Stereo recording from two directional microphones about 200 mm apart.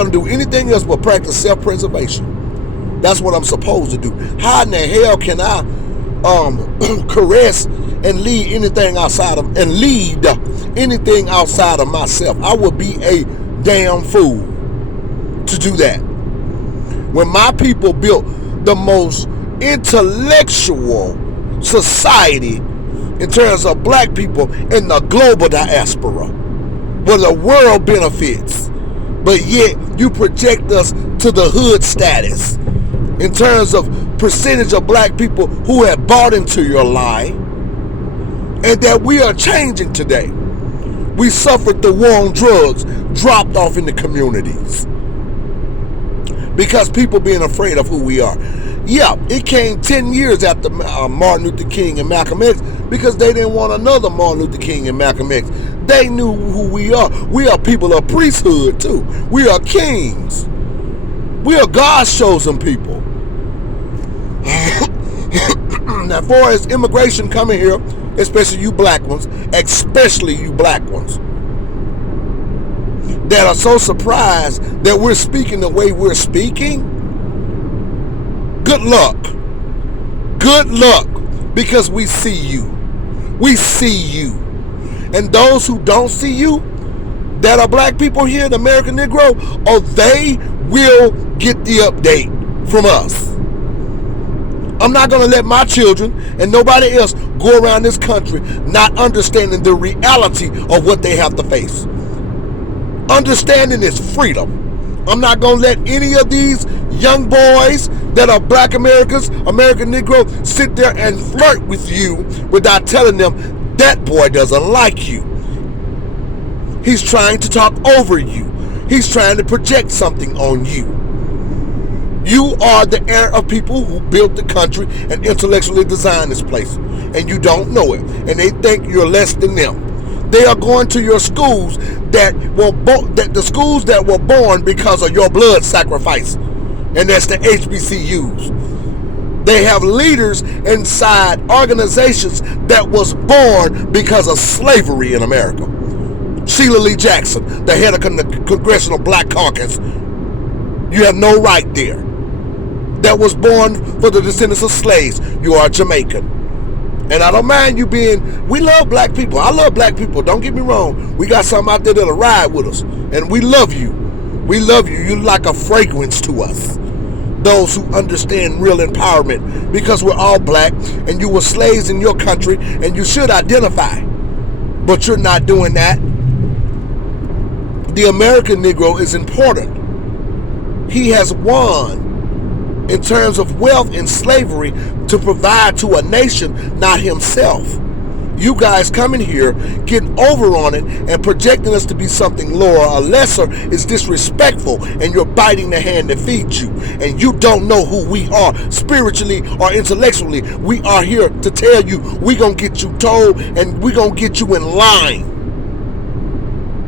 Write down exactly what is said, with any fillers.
to do anything else but practice self-preservation. That's what I'm supposed to do. How in the hell can I um, caress and lead anything outside of and lead anything outside of myself? I would be a damn fool to do that. When my people built the most intellectual society in terms of black people in the global diaspora, where the world benefits, but yet you project us to the hood status in terms of percentage of black people who have bought into your lie, and that we are changing today. We suffered the war on drugs, dropped off in the communities because people being afraid of who we are. Yeah, it came ten years after uh, Martin Luther King and Malcolm X because they didn't want another Martin Luther King and Malcolm X. They knew who we are. We are people of priesthood too. We are kings. We are God's chosen people. Now, as far as immigration coming here, especially you black ones, especially you black ones, that are so surprised that we're speaking the way we're speaking, good luck. Good luck, because we see you. We see you. And those who don't see you, that are black people here, the American Negro, oh, they will get the update from us. I'm not going to let my children and nobody else go around this country not understanding the reality of what they have to face. Understanding is freedom. I'm not going to let any of these young boys that are black Americans, American Negro, sit there and flirt with you without telling them that boy doesn't like you. He's trying to talk over you. He's trying to project something on you. You are the heir of people who built the country and intellectually designed this place, and you don't know it, and they think you're less than them. They are going to your schools that were bo- that the schools that were born because of your blood sacrifice, and that's the H B C Us. They have leaders inside organizations that was born because of slavery in America. Sheila Lee Jackson, the head of the Congressional Black Caucus, you have no right there. That was born for the descendants of slaves. You are Jamaican. And I don't mind you being, we love black people. I love black people. Don't get me wrong. We got some out there that'll ride with us. And we love you. We love you. You're like a fragrance to us. Those who understand real empowerment. Because we're all black and you were slaves in your country and you should identify. But you're not doing that. The American Negro is important. He has won in terms of wealth and slavery to provide to a nation, not himself. You guys coming here, getting over on it and projecting us to be something lower or lesser is disrespectful, and you're biting the hand that feeds you. And you don't know who we are spiritually or intellectually. We are here to tell you, we're going to get you told and we're going to get you in line.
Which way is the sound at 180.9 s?
35° left (ahead or behind).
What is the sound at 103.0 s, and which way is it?
Speech, 30° left (ahead or behind).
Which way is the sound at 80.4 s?
30° left (ahead or behind).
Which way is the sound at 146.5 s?
30° left (ahead or behind).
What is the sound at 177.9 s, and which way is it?
Speech, 35° left (ahead or behind).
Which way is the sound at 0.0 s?
30° left (ahead or behind).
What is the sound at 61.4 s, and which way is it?
Speech, 35° left (ahead or behind).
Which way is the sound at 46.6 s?
30° left (ahead or behind).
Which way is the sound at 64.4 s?
35° left (ahead or behind).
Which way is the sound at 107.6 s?
35° left (ahead or behind).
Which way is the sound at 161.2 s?
35° left (ahead or behind).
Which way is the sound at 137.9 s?
35° left (ahead or behind).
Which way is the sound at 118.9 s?
35° left (ahead or behind).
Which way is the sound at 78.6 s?
35° left (ahead or behind).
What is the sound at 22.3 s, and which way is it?
Speech, 35° left (ahead or behind).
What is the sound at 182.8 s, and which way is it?
Speech, 35° left (ahead or behind).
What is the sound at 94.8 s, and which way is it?
Speech, 35° left (ahead or behind).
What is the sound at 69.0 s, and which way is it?
Speech, 30° left (ahead or behind).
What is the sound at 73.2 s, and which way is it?
Speech, 35° left (ahead or behind).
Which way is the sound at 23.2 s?
35° left (ahead or behind).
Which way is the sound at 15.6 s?
35° left (ahead or behind).